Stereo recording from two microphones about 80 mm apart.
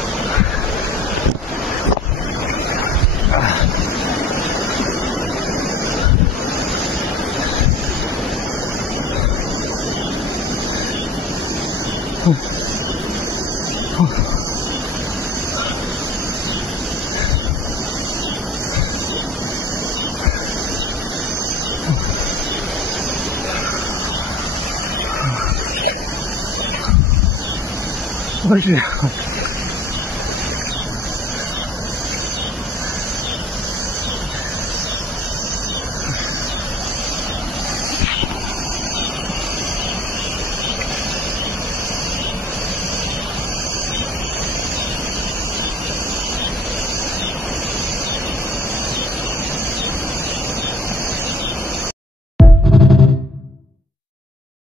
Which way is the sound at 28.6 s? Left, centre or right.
Right.